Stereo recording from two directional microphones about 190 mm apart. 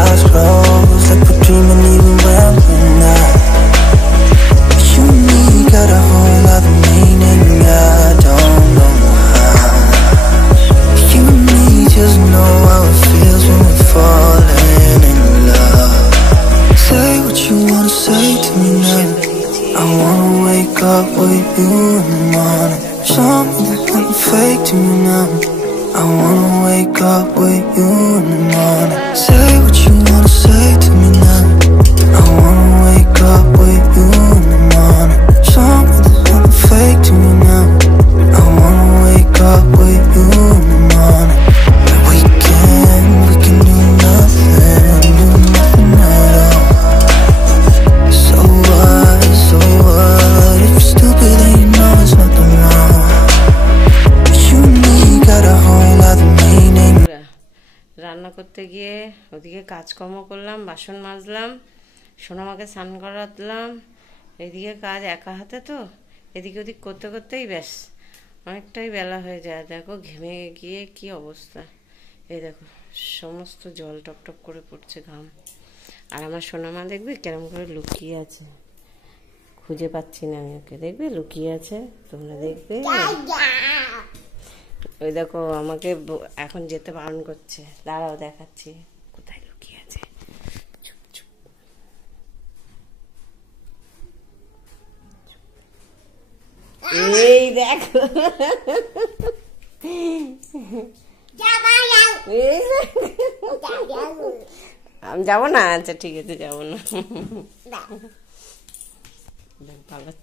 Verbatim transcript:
eyes closed, like we're dreaming even when we're not. You and me got a whole other meaning, I don't know how. You and me just know how it feels when we're falling in love. Say what you wanna say to me now. I wanna wake up with you in the morning. Show me that nothing fake to me now. I wanna wake up with you in the morning. Say what you wanna say to me now. I wanna wake up with you in the morning. Show me that nothing fake to me now. I wanna wake up with you in the morning. We can, we can do nothing, do nothing at all. So what, so what, if you're stupid then you know it's nothing wrong. You and me got a whole other meaning. রান্না করতে গিয়ে ওদিকে কাজকর্ম করলাম, বাসন মাজলাম, সোনামাকে স্নান করাতলাম, এদিকে কাজ একা হাতে তো এদিকে ওদিক করতে করতেই ব্যাস অনেকটাই বেলা হয়ে যায়। দেখো ঘেমে গিয়ে কি অবস্থা, এই দেখো সমস্ত জল টপ টপ করে পড়ছে ঘাম। আর আমার সোনামা দেখবে কেরম করে লুকিয়ে আছে, খুঁজে পাচ্ছি না আমি ওকে, দেখবে লুকিয়ে আছে, তোমরা দেখবে। ওই দেখো আমাকে এখন যেতে বারণ করছে, দাঁড়াও দেখাচ্ছি কোথায় লুকিয়ে আছে। চুপ চুপ, এই দেখো আমি যাবো না, আচ্ছা ঠিক আছে যাবো না।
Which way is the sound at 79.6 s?
10° left (ahead or behind).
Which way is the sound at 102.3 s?
25° right (ahead or behind).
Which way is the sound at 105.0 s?
5° left (ahead or behind).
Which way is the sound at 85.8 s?
Centre (ahead or behind).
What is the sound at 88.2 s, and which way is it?
Speech, 10° right (ahead or behind).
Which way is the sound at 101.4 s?
45° left (ahead or behind).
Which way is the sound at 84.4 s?
Centre (ahead or behind).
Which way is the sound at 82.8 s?
15° left (ahead or behind).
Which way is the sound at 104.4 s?
15° right (ahead or behind).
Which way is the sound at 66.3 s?
10° right (ahead or behind).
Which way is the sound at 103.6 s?
5° right (ahead or behind).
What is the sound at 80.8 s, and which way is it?
A woman's voice, 5° right (ahead or behind).